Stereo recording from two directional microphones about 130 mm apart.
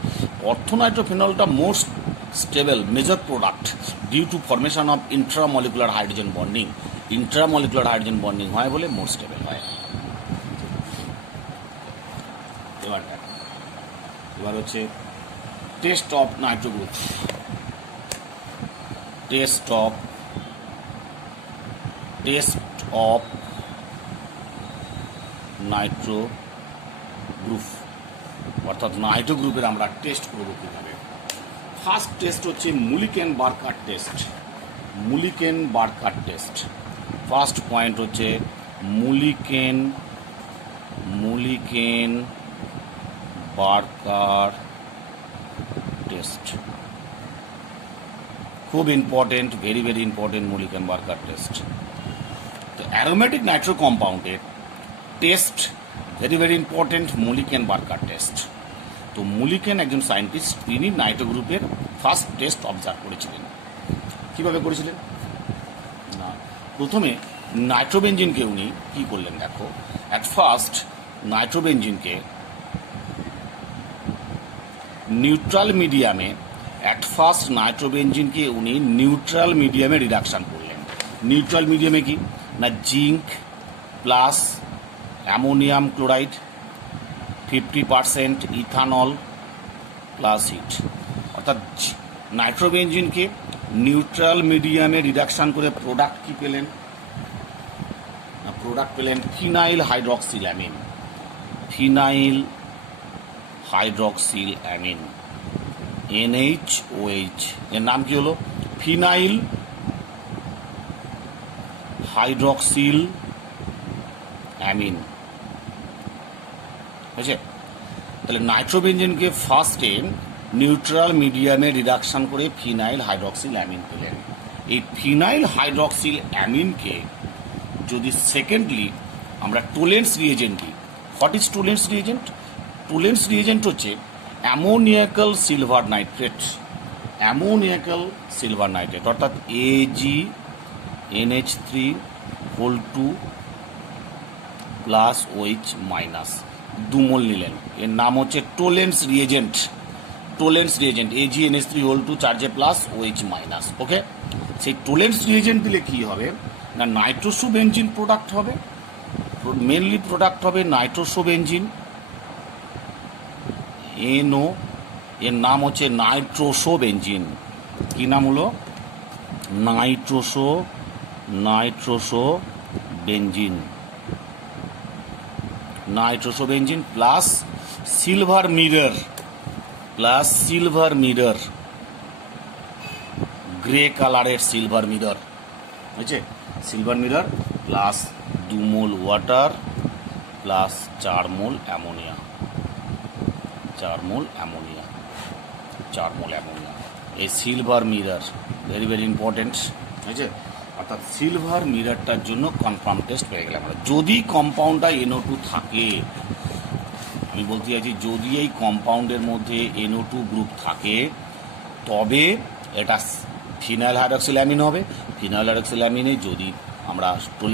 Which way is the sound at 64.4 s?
40° right (ahead or behind).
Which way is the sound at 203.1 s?
45° right (ahead or behind).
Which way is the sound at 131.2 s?
50° right (ahead or behind).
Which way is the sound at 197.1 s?
40° right (ahead or behind).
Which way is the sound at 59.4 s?
55° right (ahead or behind).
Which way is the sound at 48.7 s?
45° right (ahead or behind).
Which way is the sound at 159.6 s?
50° right (ahead or behind).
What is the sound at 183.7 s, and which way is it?
A man's voice, 50° right (ahead or behind).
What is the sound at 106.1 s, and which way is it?
Speech, 50° right (ahead or behind).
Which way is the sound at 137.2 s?
35° right (ahead or behind).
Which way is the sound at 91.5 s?
55° right (ahead or behind).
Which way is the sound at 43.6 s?
50° right (ahead or behind).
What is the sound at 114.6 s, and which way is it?
Speech, 50° right (ahead or behind).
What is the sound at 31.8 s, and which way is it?
A man's voice, 50° right (ahead or behind).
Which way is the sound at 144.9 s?
50° right (ahead or behind).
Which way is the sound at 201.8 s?
60° right (ahead or behind).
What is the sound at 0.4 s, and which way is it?
Speech, 50° right (ahead or behind).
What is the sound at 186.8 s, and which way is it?
Speech, 25° right (ahead or behind).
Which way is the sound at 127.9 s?
65° right (ahead or behind).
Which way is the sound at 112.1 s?
50° right (ahead or behind).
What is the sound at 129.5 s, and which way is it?
Speech, 55° right (ahead or behind).